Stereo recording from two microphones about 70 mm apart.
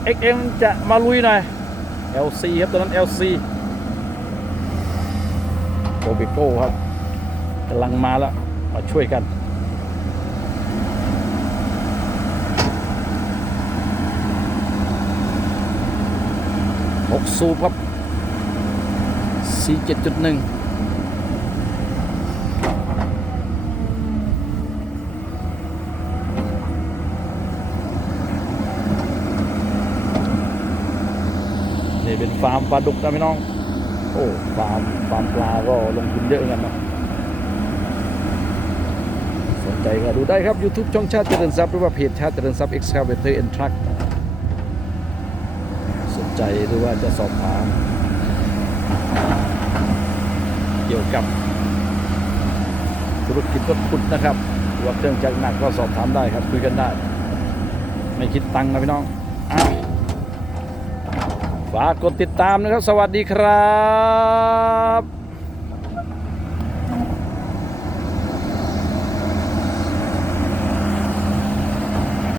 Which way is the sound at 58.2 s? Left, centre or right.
Centre.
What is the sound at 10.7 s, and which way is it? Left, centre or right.
Vehicle, left.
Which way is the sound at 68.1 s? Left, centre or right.
Left.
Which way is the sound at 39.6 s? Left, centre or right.
Left.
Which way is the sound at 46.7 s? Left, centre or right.
Left.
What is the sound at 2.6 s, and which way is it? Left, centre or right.
Speech, right.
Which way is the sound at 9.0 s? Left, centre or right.
Right.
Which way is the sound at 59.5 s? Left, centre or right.
Centre.